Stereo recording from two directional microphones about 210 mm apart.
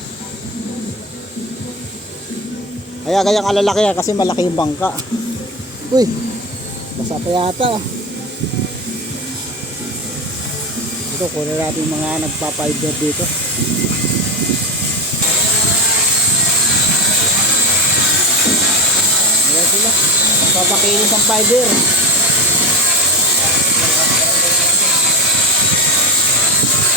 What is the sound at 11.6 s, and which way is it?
Speech, 5° right (ahead or behind).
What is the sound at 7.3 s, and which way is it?
Speech, 25° right (ahead or behind).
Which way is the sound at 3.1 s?
Centre (ahead or behind).